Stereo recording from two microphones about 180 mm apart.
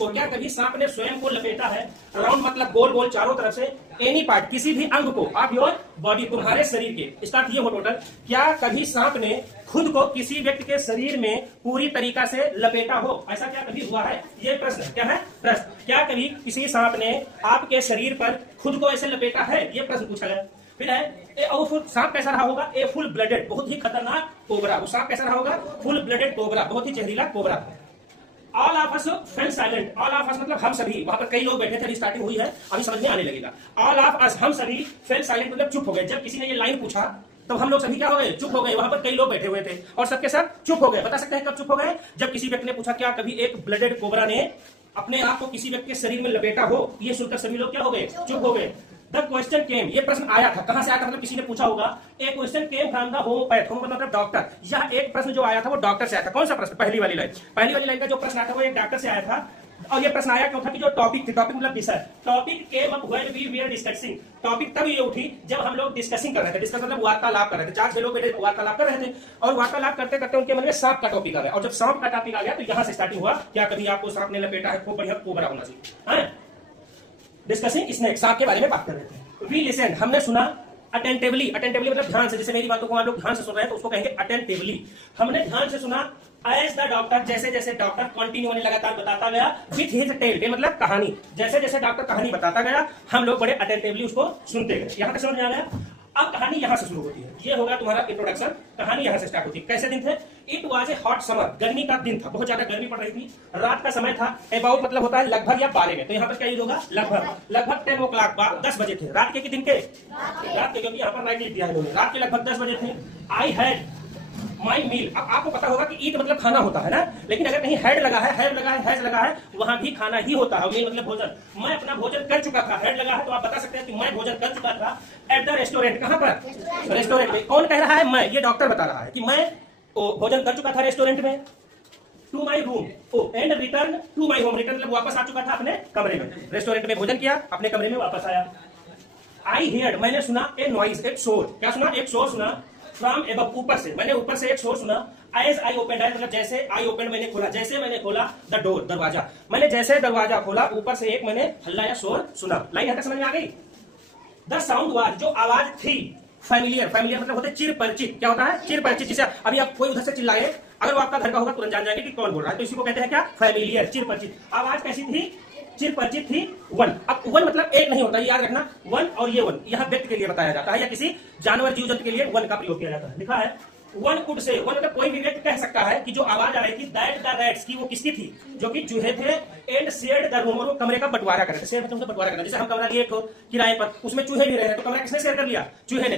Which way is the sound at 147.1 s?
40° right (ahead or behind).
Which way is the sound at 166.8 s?
10° right (ahead or behind).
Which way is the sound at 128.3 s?
15° left (ahead or behind).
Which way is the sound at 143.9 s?
45° right (ahead or behind).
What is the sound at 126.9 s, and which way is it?
A man's voice, 25° right (ahead or behind).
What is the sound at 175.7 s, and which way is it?
A woman's voice, 50° right (ahead or behind).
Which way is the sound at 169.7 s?
10° right (ahead or behind).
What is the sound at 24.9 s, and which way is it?
Speech, 45° right (ahead or behind).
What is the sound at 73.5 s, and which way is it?
Speech, 35° right (ahead or behind).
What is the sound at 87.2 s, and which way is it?
Speech, 50° right (ahead or behind).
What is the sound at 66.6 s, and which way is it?
Speech, 25° right (ahead or behind).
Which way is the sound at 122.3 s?
45° right (ahead or behind).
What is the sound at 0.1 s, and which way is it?
Speech, 35° right (ahead or behind).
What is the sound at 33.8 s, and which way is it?
Speech, 45° right (ahead or behind).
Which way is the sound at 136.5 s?
5° right (ahead or behind).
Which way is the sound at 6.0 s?
30° right (ahead or behind).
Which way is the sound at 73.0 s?
25° right (ahead or behind).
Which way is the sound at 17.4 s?
30° right (ahead or behind).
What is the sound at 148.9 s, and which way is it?
Speech, 30° right (ahead or behind).